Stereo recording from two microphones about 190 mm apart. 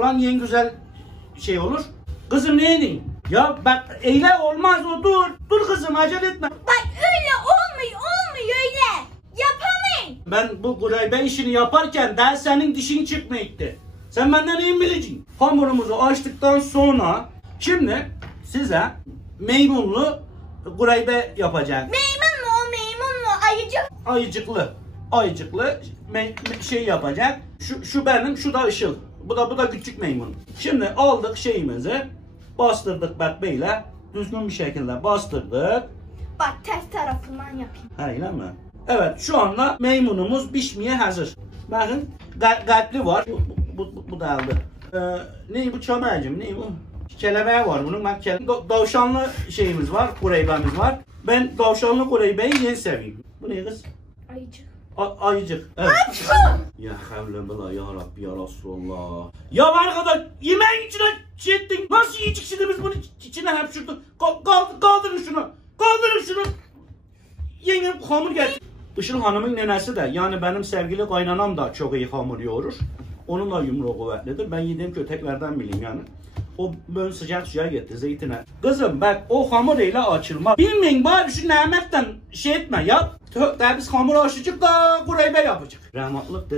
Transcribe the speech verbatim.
Hangi en güzel şey olur? Kızım neyini? Ya bak eyle olmaz o dur. Dur kızım acele etme. Bak öyle olmuyor olmuyor öyle. Yapamayın. Ben bu guraybe işini yaparken daha senin dişin çıkmayacaktı. Sen benden neyin bileceksin? Hamurumuzu açtıktan sonra şimdi size meymunlu guraybe yapacağım. Meymun mu o meymun mu? Ayıcık. Ayıcıklı. Ayıcıklı şey yapacak. Şu, şu benim, şu da Işıl. Bu da bu da küçük meymun. Şimdi aldık şeyimizi. Bastırdık bak böyle. Düzgün bir şekilde bastırdık. Bak ters tarafından yapayım. Öyle mi? Evet şu anda meymunumuz pişmeye hazır. Bakın kalpli var. Bu, bu, bu, bu da aldı. Ee, ne bu çömelcim? Ne bu? Kelebeği var bunun. Bak kele... Davşanlı şeyimiz var. Kureybemiz var. Ben davşanlı kureybeyi yeni seveyim. Bu ne kız? Ayıcık. A ayıcık. Evet. Ya havle bela ya Rabbi ya Resulallah. Ya arkadaş yemeğin içine şey ettin. Nasıl yiyecek şimdi biz bunu içine hapşırdık. Kaldır, kaldırın şunu. Kaldırın şunu. Yengem hamur getir. Işıl Hanım'ın nenesi de yani benim sevgili kaynanam da çok iyi hamur yoğurur. Onun da yumruğu kuvvetlidir. Ben yediğim köteklerden bileyim yani. O böyle sıcak suya getir zeytine. Kızım bak o hamur ile açılmaz. Bilmeyin bari şu nimetten şey etme ya. Daha biz hamur açacak da kuraybe yapacak. Rahmatlık dedi.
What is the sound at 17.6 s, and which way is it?
A man's voice, 15° left (ahead or behind).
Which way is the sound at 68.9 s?
5° left (ahead or behind).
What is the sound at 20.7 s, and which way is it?
A man's voice, 15° left (ahead or behind).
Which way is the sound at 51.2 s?
15° left (ahead or behind).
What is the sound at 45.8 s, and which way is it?
A man's voice, 15° left (ahead or behind).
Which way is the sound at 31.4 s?
15° left (ahead or behind).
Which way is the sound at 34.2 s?
Centre (ahead or behind).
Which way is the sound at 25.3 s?
15° left (ahead or behind).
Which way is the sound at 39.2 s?
Centre (ahead or behind).